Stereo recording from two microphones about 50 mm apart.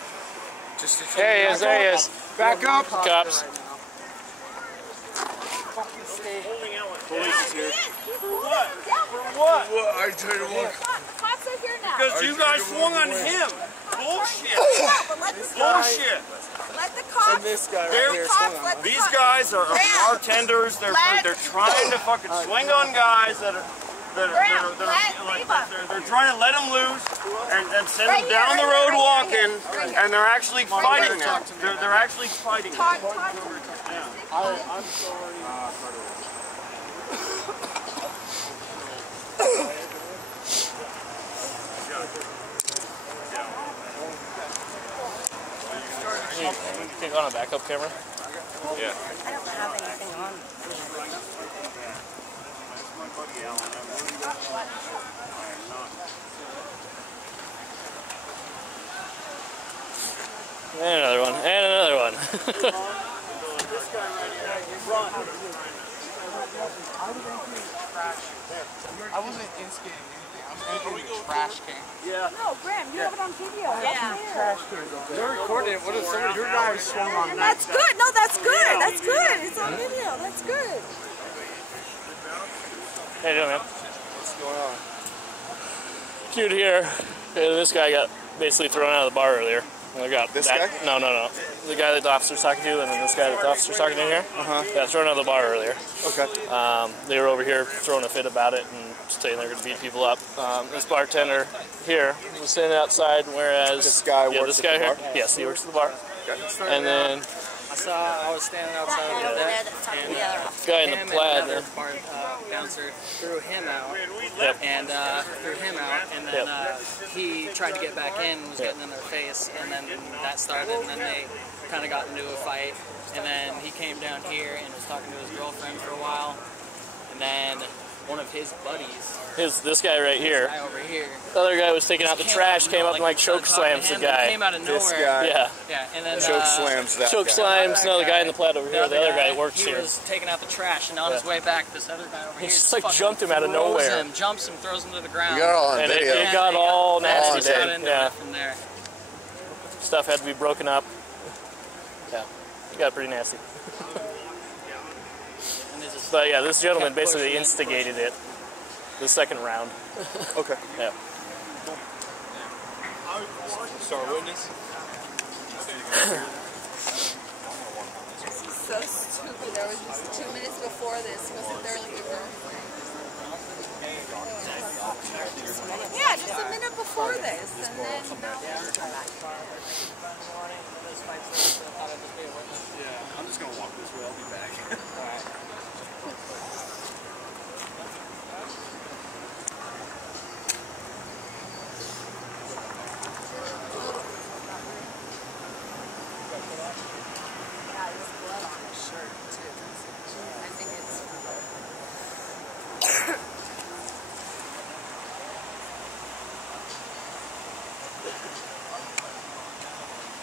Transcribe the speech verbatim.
Just if there he is, there he is. Back up. Cops. Fucking stay. Police is here. For what? For what? For what? I tell you what. Cops are here now. Because you guys swung on him. Bullshit. Bullshit. Let the cops. And this guy right here cops, these guys are bartenders. They're they're trying to fucking swing on guys that are that are, that are, that are like they're, they're trying to let them loose and, and send them down the road walking, and they're actually fighting now. They're they're actually fighting. Talk, talk. Yeah. I, I'm sorry. Can you go on a backup camera? Yeah. I don't have anything on. And another one. And another one. This guy right here. Run. I wasn't instigating anything. I was making a trash can. Yeah. No, Graham, you yeah. have it on video. Yeah. Trash can. You're recording it. What if somebody, your guy was swung on that? That's good. No, that's good. That's good. It's on video. That's good. How you doing, man? What's going on? Dude here. This guy got basically thrown out of the bar earlier. I got this that, guy? No, no, no. The guy that the officer's talking to, and then this guy that the officer's talking to here. Uh-huh. Got thrown out of the bar earlier. Okay. Um, they were over here throwing a fit about it and saying they're going to beat people up. Um, this bartender here was sitting outside, whereas this guy yeah, works this guy at the here, bar? Yes, he works at the bar. Okay. And then I saw I was standing outside of the deck, and uh, this guy in the plaid, another bar uh, bouncer threw him out, yep. and uh, threw him out, and then yep. uh, he tried to get back in, was yep. getting in their face, and then that started, and then they kind of got into a fight, and then he came down here and was talking to his girlfriend for a while, and then one of his buddies, his this guy right here, guy over here, the other guy was taking out the trash, came up and like choke slams the guy. Came out of nowhere. This guy, yeah, yeah, and then choke uh, slams that choke guy. slams. No, the guy in the plaid over here, the other guy that works here. He was taking out the trash, and on yeah. his way back, this other guy over here, he just like jumped him out of nowhere. Him, jumps him, throws him to the ground. We got all on and video. It, it got all nasty there. Yeah, from there. Stuff had to be broken up. Yeah, it got pretty nasty. But yeah, this gentleman basically instigated it. The second round. Okay. Yeah. Star witness. This is so stupid. That was just two minutes before this. Wasn't there like a girlfriend? Yeah, just a minute before this, and then. Yeah, I'm just gonna walk this way. I'll be back. All right.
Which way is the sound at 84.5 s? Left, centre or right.
Right.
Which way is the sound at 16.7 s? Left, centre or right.
Left.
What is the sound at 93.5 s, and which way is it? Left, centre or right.
Speech, right.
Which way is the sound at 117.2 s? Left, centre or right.
Right.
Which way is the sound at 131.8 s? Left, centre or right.
Right.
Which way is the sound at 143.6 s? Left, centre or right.
Centre.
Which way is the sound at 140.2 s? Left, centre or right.
Right.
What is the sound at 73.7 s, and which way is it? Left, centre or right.
Speech, left.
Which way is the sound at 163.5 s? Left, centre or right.
Centre.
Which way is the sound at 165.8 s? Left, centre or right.
Right.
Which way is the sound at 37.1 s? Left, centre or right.
Right.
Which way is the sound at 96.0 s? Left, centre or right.
Right.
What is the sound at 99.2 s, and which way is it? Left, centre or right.
Speech, centre.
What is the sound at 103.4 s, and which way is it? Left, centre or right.
Speech, right.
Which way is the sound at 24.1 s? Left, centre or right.
Left.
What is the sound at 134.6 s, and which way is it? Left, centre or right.
Speech, right.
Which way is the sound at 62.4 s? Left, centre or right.
Centre.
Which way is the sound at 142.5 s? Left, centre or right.
Right.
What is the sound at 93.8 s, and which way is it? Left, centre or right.
Speech, right.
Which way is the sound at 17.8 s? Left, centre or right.
Left.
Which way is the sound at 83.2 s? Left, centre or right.
Right.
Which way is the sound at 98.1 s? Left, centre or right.
Right.